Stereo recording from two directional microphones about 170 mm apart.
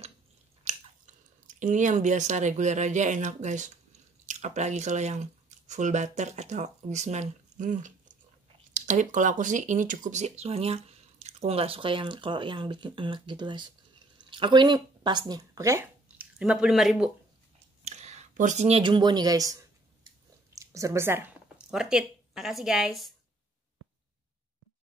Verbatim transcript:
Ini yang biasa reguler aja enak guys, apalagi kalau yang full butter atau wisman. Hmm. Tapi kalau aku sih ini cukup sih, soalnya aku nggak suka yang kalau yang bikin enak gitu guys. Aku ini pas nih, oke? Okay? lima puluh lima ribu. Porsinya jumbo nih guys, besar-besar, worth it. Makasih guys.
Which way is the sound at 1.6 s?
45° right (ahead or behind).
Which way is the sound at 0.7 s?
45° right (ahead or behind).